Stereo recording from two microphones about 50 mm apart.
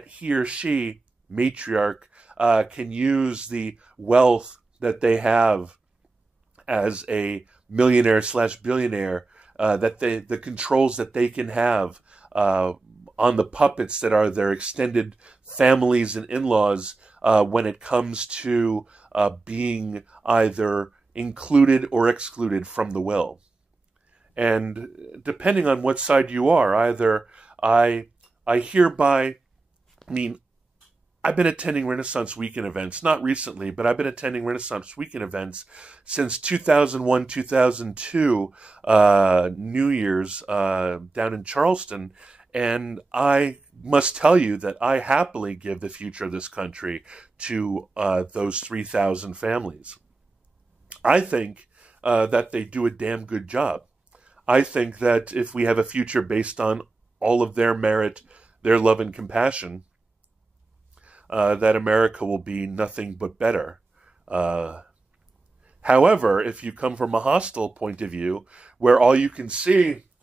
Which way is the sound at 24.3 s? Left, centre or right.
Right.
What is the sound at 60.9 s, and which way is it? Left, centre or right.
Speech, right.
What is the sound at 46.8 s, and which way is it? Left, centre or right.
Speech, centre.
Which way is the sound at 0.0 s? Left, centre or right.
Right.